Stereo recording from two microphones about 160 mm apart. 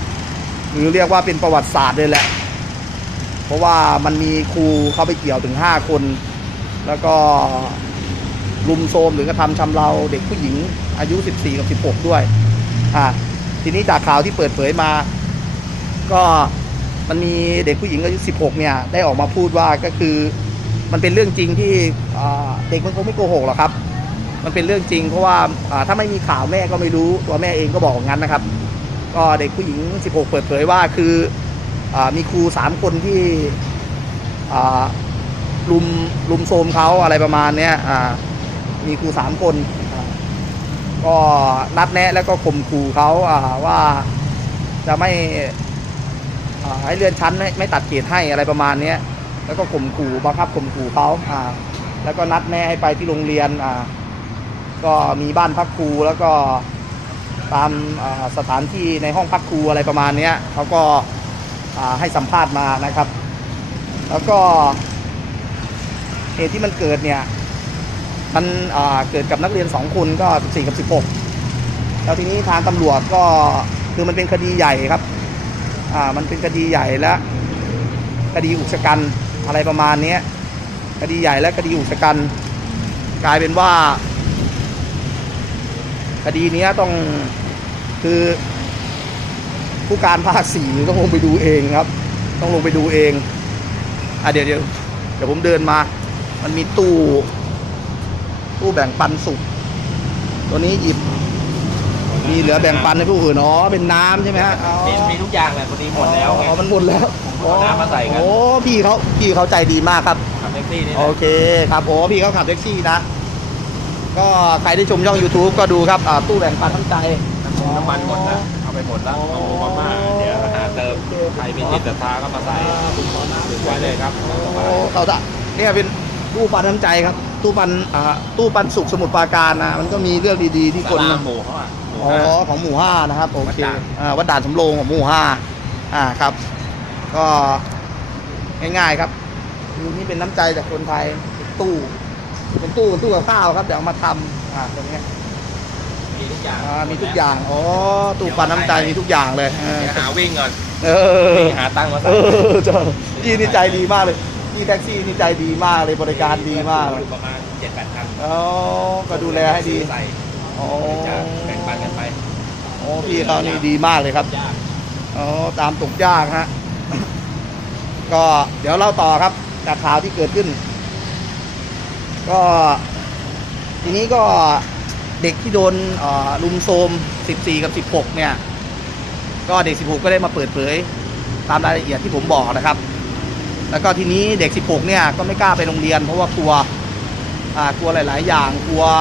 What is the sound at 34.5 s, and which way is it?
Speech, 10° right (ahead or behind).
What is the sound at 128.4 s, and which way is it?
Speech, 20° left (ahead or behind).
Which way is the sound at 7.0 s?
15° right (ahead or behind).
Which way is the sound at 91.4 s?
15° right (ahead or behind).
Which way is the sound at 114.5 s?
25° left (ahead or behind).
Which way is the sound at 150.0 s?
20° right (ahead or behind).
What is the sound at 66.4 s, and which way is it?
Speech, 15° right (ahead or behind).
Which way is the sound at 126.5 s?
45° left (ahead or behind).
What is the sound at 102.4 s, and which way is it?
Speech, 40° left (ahead or behind).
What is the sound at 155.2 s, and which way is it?
Speech, 15° left (ahead or behind).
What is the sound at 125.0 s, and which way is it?
Speech, 20° left (ahead or behind).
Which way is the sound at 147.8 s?
Centre (ahead or behind).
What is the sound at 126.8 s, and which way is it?
Speech, 65° left (ahead or behind).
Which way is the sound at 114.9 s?
5° left (ahead or behind).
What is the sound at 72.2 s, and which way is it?
Speech, 20° right (ahead or behind).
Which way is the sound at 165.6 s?
5° right (ahead or behind).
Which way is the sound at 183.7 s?
5° right (ahead or behind).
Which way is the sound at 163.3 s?
5° right (ahead or behind).